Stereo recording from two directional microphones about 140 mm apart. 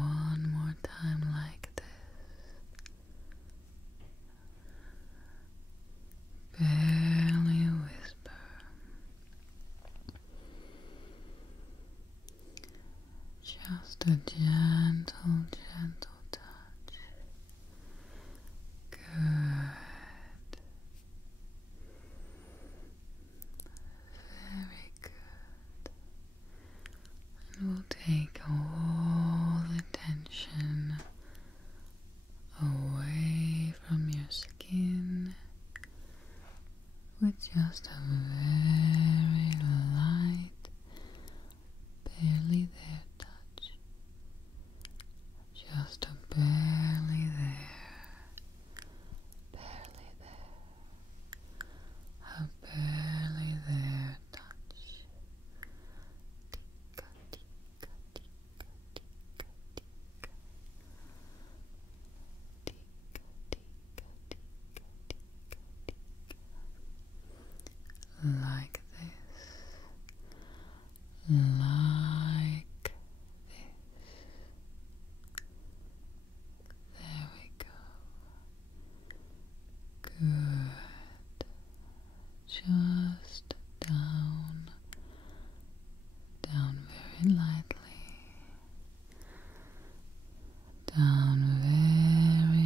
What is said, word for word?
One more time like this. Barely whisper. Just a gentle, gentle touch. Good. Very good. And we'll take all the tension away from your skin with just a very light, barely there touch. Just a barely there, barely there, a barely there touch. Tika, tika, tika, tika, tika. Tika, tika, tika, tika, tika. Like this, like this. There we go. Good. Just down, down very lightly, down very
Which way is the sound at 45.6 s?
30° left (ahead or behind).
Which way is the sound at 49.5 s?
45° right (ahead or behind).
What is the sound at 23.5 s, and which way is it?
Whispering, 20° left (ahead or behind).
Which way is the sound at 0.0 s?
Centre (ahead or behind).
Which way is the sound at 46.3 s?
25° left (ahead or behind).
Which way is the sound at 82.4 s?
35° left (ahead or behind).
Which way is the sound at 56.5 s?
25° right (ahead or behind).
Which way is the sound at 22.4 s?
15° left (ahead or behind).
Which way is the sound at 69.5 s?
25° left (ahead or behind).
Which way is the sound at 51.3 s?
30° right (ahead or behind).